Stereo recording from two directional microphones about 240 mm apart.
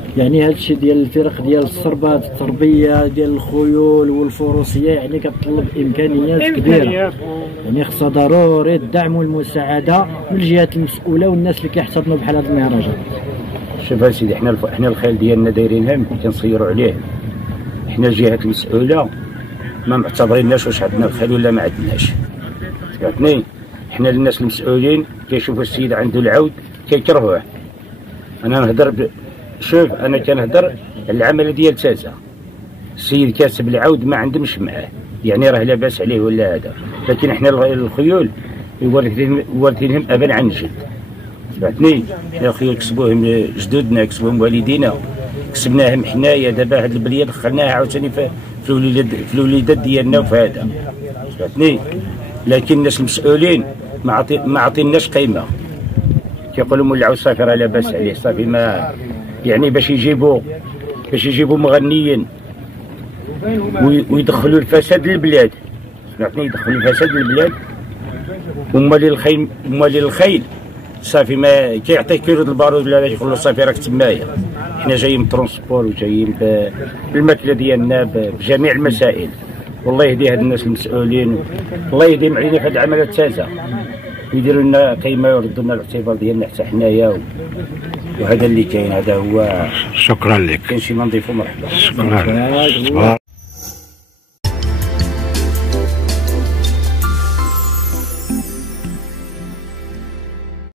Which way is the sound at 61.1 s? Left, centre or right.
Centre.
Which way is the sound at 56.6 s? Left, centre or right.
Centre.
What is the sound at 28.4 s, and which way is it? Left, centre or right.
Speech, centre.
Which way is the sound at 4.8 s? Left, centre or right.
Left.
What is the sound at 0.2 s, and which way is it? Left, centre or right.
A man's voice, left.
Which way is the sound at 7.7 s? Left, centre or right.
Left.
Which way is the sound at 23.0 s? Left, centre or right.
Centre.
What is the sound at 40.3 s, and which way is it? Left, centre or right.
Speech, centre.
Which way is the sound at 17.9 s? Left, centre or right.
Centre.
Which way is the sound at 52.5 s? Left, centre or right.
Centre.